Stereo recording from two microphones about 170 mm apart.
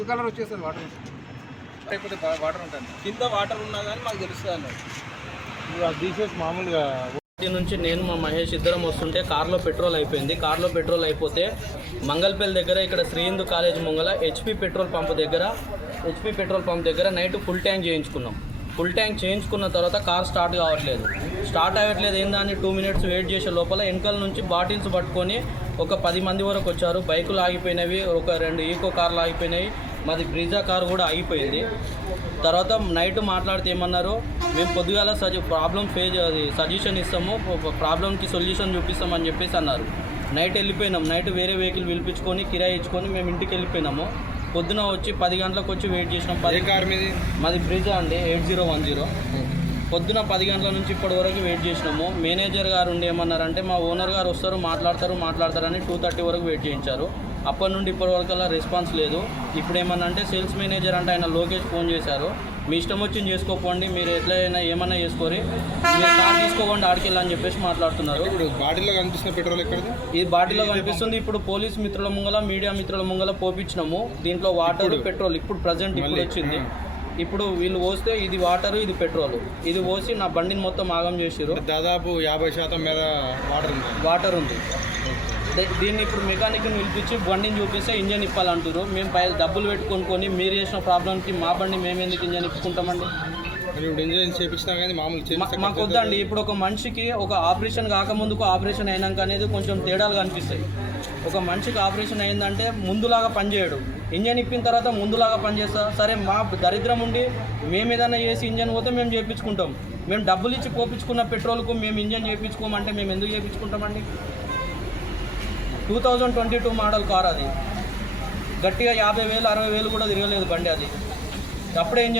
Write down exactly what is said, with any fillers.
Colour వచ్చేస్తుంది water అయిపోతే water ఉంటుంది కింద వాటర్ ఉన్నా కానీ మాకు తెలుస్తుంది అన్నట్టు తీసేసి మామూలుగా నుంచి నేను మా మహేష్ ఇద్దరం వస్తుంటే కార్లో పెట్రోల్ అయిపోయింది. కార్లో పెట్రోల్ అయిపోతే మంగళపల్లి దగ్గర ఇక్కడ Shri Hindu college ముంగల HP petrol pump దగ్గర హెచ్పి పెట్రోల్ పంప్ దగ్గర night full tank చేయించుకున్నాం. Full tank చేయించుకున్న తర్వాత కార్ స్టార్ట్ కావట్లేదు స్టార్ట్ అవ్వట్లేదు ఏందని టూ మినిట్స్ వెయిట్ చేసే లోపల వెనకాల నుంచి బాటిల్స్ పట్టుకొని ఒక పది మంది వరకు వచ్చారు. బైకులు ఆగిపోయినవి, ఒక రెండు ఈకో కార్లు ఆగిపోయినాయి, మాది బ్రిజా కార్ కూడా ఆగిపోయింది. తర్వాత నైట్ మాట్లాడితే ఏమన్నారు, మేము పొద్దుగాల సజ ప్రాబ్లం ఫేజ్ అది సజెషన్ ఇస్తాము, ప్రాబ్లంకి సొల్యూషన్ చూపిస్తామని చెప్పేసి అన్నారు. నైట్ వెళ్ళిపోయినాం. నైట్ వేరే వెహికల్ పిలిపించుకొని కిరాయి ఇచ్చుకొని మేము ఇంటికి వెళ్ళిపోయినాము. పొద్దున వచ్చి పది గంటలకు వచ్చి వెయిట్ చేసినాం. పది కార్ మీద మాది బ్రిజా అండి ఎయిట్ జీరో వన్ జీరో పొద్దున పది గంటల నుంచి ఇప్పటి వరకు వెయిట్ చేసినాము. మేనేజర్ గారు ఉండి ఏమన్నారంటే మా ఓనర్ గారు వస్తారు మాట్లాడతారు మాట్లాడతారని టూ థర్టీ వరకు వెయిట్ చేయించారు. అప్పటి నుండి ఇప్పటి వరకు అలా రెస్పాన్స్ లేదు. ఇప్పుడు ఏమన్నా అంటే సేల్స్ మేనేజర్ అంటే ఆయన లోకేష్ ఫోన్ చేశారు, మీ ఇష్టం వచ్చింది చేసుకోపోండి, మీరు ఎట్లయినా ఏమన్నా చేసుకోరి, మీరు కార్ తీసుకోకండి ఆడికెళ్ళని చెప్పేసి మాట్లాడుతున్నారు. ఇప్పుడు బాటిల్లో కనిపిస్తున్న పెట్రోల్ ఎక్కడ ఈ బాటిల్లో కనిపిస్తుంది. ఇప్పుడు పోలీస్ మిత్రుల ముంగల మీడియా మిత్రుల ముంగల పోపించినాము. దీంట్లో వాటర్ పెట్రోల్ ఇప్పుడు ప్రజెంట్ ఇప్పుడు వచ్చింది. ఇప్పుడు వీళ్ళు పోస్తే ఇది వాటర్ ఇది పెట్రోల్ ఇది పోసి నా బండిని మొత్తం ఆగం చేసారు. దాదాపు యాభై శాతం మేర వాటర్ ఉంది వాటర్ ఉంది దీన్ని ఇప్పుడు మెకానిక్ని పిలిపించి బండిని చూపిస్తే ఇంజన్ ఇప్పాలంటారు. మేము పై డబ్బులు పెట్టుకొని మీరు చేసిన ప్రాబ్లంకి మా బండి మేము ఎందుకు ఇంజన్ ఇప్పుకుంటామండి. ఇంజన్ చేపించినా కానీ మామూలు మాకు వద్దండి. ఇప్పుడు ఒక మనిషికి ఒక ఆపరేషన్ కాకముందుకు ఆపరేషన్ అయినాక అనేది కొంచెం తేడాలు కనిపిస్తాయి. ఒక మనిషికి ఆపరేషన్ అయిందంటే ముందులాగా పనిచేయడు, ఇంజన్ ఇప్పిన తర్వాత ముందులాగా పనిచేస్తా. సరే మా దరిద్రం ఉండి మేము ఏదైనా చేసి ఇంజన్ పోతే మేము చేయించుకుంటాం. మేము డబ్బులు ఇచ్చి పోపించుకున్న పెట్రోల్కు మేము ఇంజన్ చేయించుకోమంటే మేము ఎందుకు చేయించుకుంటామండి. Two thousand twenty two model car అది, గట్టిగా యాభై వేలు అరవై వేలు కూడా తిరగలేదు బండి అది. అప్పుడే ఇంజన్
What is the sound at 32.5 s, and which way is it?
Speech, 10° left (ahead or behind).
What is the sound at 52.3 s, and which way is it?
Speech, 40° left (ahead or behind).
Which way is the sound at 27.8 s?
40° left (ahead or behind).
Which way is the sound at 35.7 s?
45° left (ahead or behind).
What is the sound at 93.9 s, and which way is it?
A man's voice, 90° left.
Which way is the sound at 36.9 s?
10° left (ahead or behind).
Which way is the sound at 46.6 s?
90° left.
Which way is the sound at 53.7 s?
10° left (ahead or behind).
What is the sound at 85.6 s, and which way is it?
A man's voice, 55° left (ahead or behind).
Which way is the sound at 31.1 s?
45° left (ahead or behind).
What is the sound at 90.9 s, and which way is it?
A man's voice, 5° left (ahead or behind).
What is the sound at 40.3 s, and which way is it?
Speech, 45° left (ahead or behind).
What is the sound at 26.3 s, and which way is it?
Speech, 5° left (ahead or behind).